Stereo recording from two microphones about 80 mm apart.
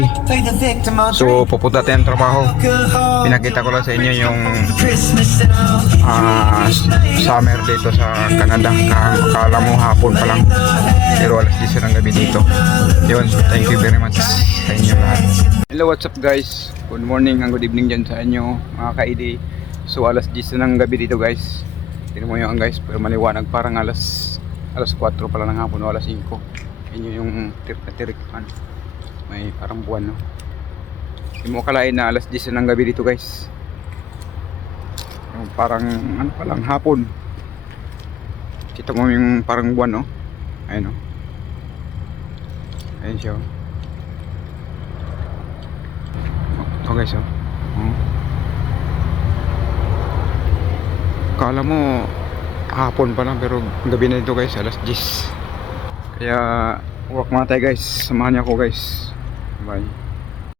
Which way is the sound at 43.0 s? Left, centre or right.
Centre.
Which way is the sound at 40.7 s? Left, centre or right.
Centre.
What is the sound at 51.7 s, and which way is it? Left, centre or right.
Speech, centre.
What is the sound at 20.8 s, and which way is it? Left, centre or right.
Speech, right.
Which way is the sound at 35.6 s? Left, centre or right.
Right.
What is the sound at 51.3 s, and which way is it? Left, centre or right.
Speech, centre.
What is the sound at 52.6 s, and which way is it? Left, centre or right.
Speech, centre.